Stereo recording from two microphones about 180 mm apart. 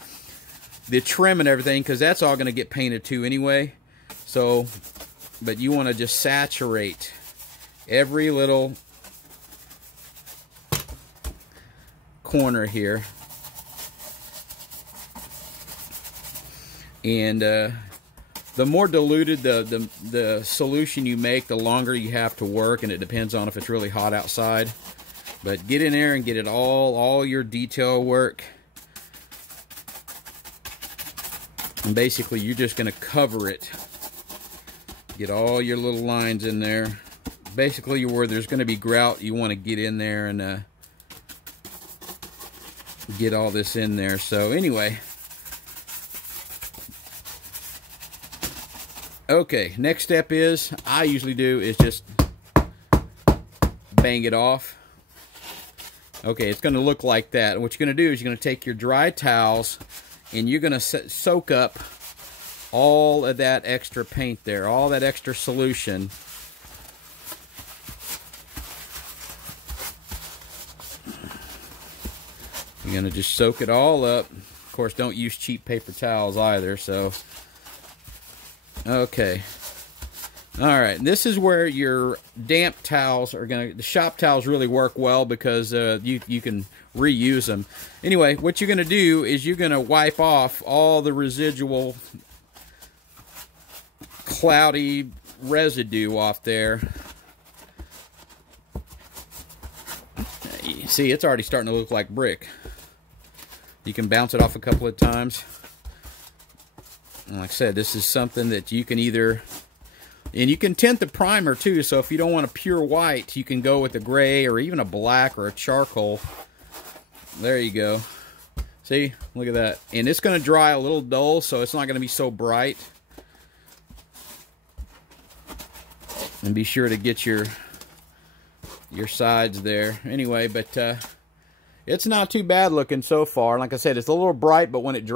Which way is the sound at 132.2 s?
25° left (ahead or behind).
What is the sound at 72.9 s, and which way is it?
Speech, 60° left (ahead or behind).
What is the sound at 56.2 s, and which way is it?
Speech, 60° left (ahead or behind).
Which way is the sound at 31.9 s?
55° left (ahead or behind).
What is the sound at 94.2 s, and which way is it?
Speech, 60° left (ahead or behind).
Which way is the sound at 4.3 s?
55° left (ahead or behind).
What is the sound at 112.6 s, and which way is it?
Speech, 55° left (ahead or behind).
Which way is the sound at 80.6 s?
60° left (ahead or behind).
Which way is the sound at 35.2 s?
60° left (ahead or behind).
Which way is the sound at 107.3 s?
60° left (ahead or behind).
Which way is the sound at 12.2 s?
55° left (ahead or behind).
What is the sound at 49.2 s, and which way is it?
Speech, 65° left (ahead or behind).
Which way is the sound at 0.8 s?
60° left (ahead or behind).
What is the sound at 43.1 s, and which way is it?
Speech, 60° left (ahead or behind).